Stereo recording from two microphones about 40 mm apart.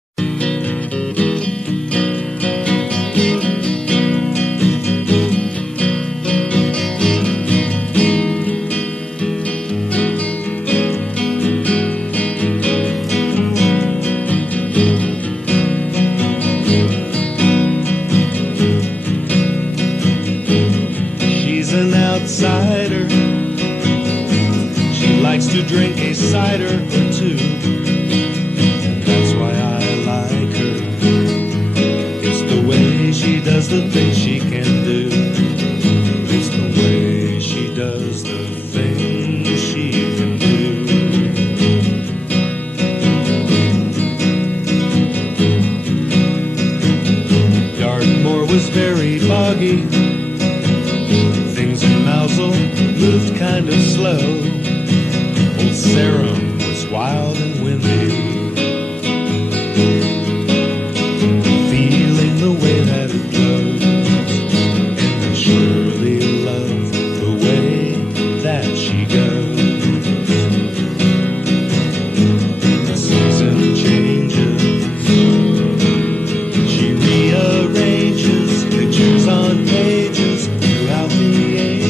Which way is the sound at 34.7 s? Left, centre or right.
Centre.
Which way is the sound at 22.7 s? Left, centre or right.
Left.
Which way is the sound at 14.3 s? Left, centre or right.
Left.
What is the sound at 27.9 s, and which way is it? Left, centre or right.
Music, left.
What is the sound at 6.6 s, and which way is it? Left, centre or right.
Music, centre.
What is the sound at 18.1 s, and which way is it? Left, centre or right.
Music, left.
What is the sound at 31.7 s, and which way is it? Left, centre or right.
Music, left.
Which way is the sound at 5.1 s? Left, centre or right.
Left.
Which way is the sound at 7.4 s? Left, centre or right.
Left.